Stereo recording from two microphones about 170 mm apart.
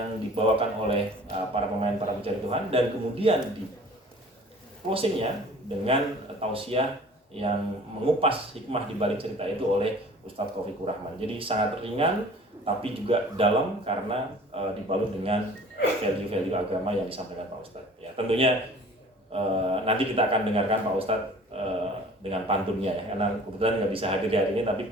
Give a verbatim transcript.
yang dibawakan oleh uh, para pemain, para pencari Tuhan, dan kemudian di closingnya dengan tausiah yang mengupas hikmah di balik cerita itu oleh Ustadz Taufikur Rahman. Jadi sangat ringan tapi juga dalam karena uh, dibalut dengan value-value agama yang disampaikan Pak Ustadz. Ya, tentunya uh, nanti kita akan dengarkan Pak Ustadz uh, dengan pantunnya ya, karena kebetulan nggak bisa hadir hari ini, tapi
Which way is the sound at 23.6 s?
35° right (ahead or behind).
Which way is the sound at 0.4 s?
35° right (ahead or behind).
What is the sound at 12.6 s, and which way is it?
Speech, 35° right (ahead or behind).